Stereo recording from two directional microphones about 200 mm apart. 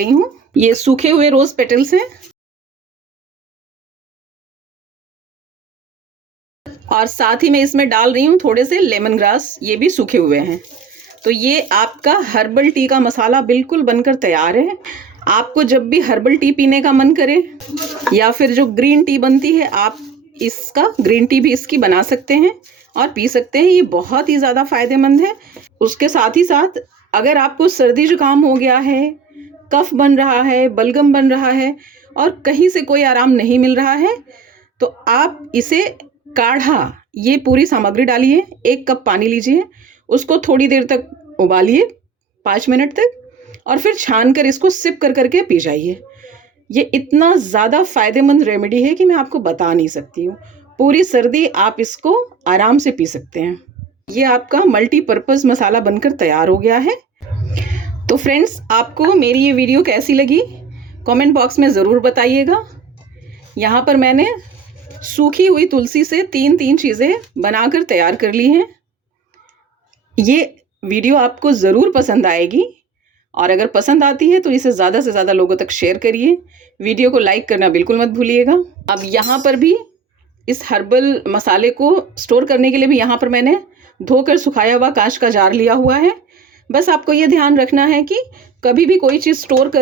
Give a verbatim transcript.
हूँ। ये सूखे हुए रोज पेटल्स हैं और साथ ही मैं इसमें डाल रही हूँ थोड़े से लेमन ग्रास, ये भी सूखे हुए हैं। तो ये आपका हर्बल टी का मसाला बिल्कुल बनकर तैयार है। आपको जब भी हर्बल टी पीने का मन करे या फिर जो ग्रीन टी बनती है, आप इसका ग्रीन टी भी इसकी बना सकते हैं और पी सकते हैं। ये बहुत ही ज़्यादा फ़ायदेमंद है। उसके साथ ही साथ अगर आपको सर्दी जुकाम हो गया है, कफ बन रहा है, बलगम बन रहा है और कहीं से कोई आराम नहीं मिल रहा है, तो आप इसे काढ़ा, ये पूरी सामग्री डालिए, एक कप पानी लीजिए, उसको थोड़ी देर तक उबालिए, पाँच मिनट तक, और फिर छान कर इसको सिप कर करके पी जाइए। ये इतना ज़्यादा फ़ायदेमंद रेमेडी है कि मैं आपको बता नहीं सकती हूँ। पूरी सर्दी आप इसको आराम से पी सकते हैं। ये आपका मल्टीपर्पज़ मसाला बनकर तैयार हो गया है। तो फ्रेंड्स, आपको मेरी ये वीडियो कैसी लगी कमेंट बॉक्स में ज़रूर बताइएगा। यहाँ पर मैंने सूखी हुई तुलसी से तीन तीन चीज़ें बनाकर तैयार कर ली हैं। ये वीडियो आपको ज़रूर पसंद आएगी और अगर पसंद आती है तो इसे ज़्यादा से ज़्यादा लोगों तक शेयर करिए। वीडियो को लाइक करना बिल्कुल मत भूलिएगा। अब यहाँ पर भी इस हर्बल मसाले को स्टोर करने के लिए भी यहाँ पर मैंने धोकर सुखाया हुआ कांच का जार लिया हुआ है। बस आपको ये ध्यान रखना है कि कभी भी कोई चीज़ स्टोर कर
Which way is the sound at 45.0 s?
40° right (ahead or behind).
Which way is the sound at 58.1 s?
40° right (ahead or behind).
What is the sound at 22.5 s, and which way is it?
A woman's voice, 45° right (ahead or behind).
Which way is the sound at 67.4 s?
45° right (ahead or behind).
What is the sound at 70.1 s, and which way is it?
Speech, 40° right (ahead or behind).